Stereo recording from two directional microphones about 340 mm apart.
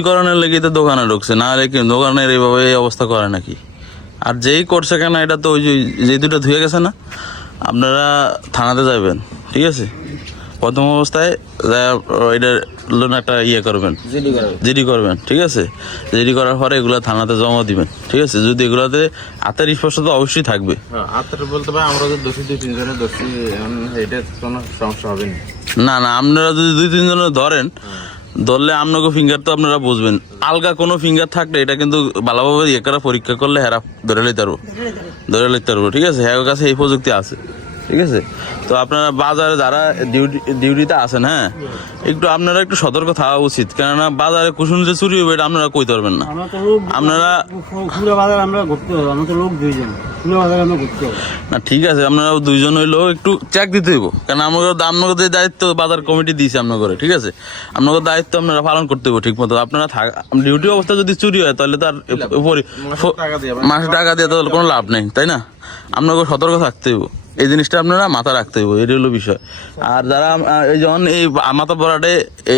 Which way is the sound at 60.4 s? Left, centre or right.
Left.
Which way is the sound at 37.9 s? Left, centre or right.
Left.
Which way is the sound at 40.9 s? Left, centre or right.
Left.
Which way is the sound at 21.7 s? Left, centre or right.
Centre.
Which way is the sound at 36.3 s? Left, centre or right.
Centre.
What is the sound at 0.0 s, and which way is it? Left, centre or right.
Speech, centre.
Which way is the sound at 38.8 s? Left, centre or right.
Centre.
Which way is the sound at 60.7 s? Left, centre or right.
Left.